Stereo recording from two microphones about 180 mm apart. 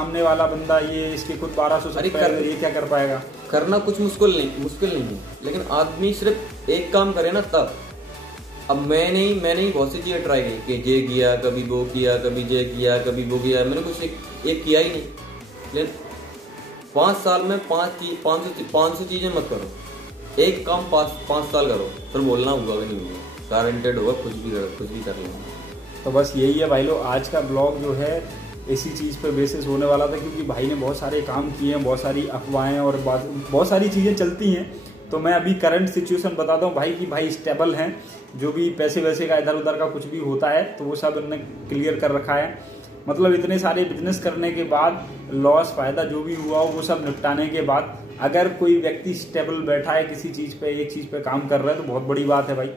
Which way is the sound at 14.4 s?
20° right (ahead or behind).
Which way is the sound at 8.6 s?
20° right (ahead or behind).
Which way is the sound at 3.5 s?
20° right (ahead or behind).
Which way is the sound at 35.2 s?
15° left (ahead or behind).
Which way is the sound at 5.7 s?
20° right (ahead or behind).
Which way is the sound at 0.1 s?
15° left (ahead or behind).